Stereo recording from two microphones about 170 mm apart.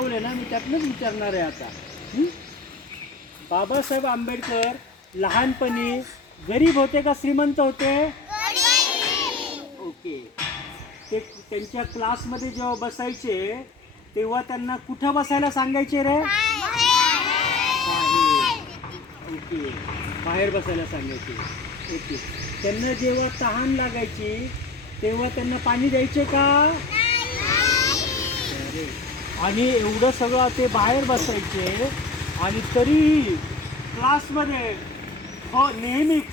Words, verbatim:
ना मी त्यातनंच विचारणार आहे आता. बाबासाहेब आंबेडकर लहानपणी गरीब होते का श्रीमंत होते? ओके. ते त्यांच्या क्लासमध्ये जेव्हा बसायचे तेव्हा त्यांना कुठं बसायला सांगायचे रे? ओके, बाहेर बसायला सांगायचे. ओके. त्यांना जेव्हा तहान लागायची तेव्हा त्यांना पाणी द्यायचे का? अरे, आणि एवढं सगळं ते बाहेर बसायचे आणि तरीही क्लासमध्ये हो नेहमी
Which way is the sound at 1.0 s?
60° left (ahead or behind).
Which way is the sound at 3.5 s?
55° left (ahead or behind).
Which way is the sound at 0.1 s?
65° left (ahead or behind).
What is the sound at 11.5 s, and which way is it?
Speech, 35° left (ahead or behind).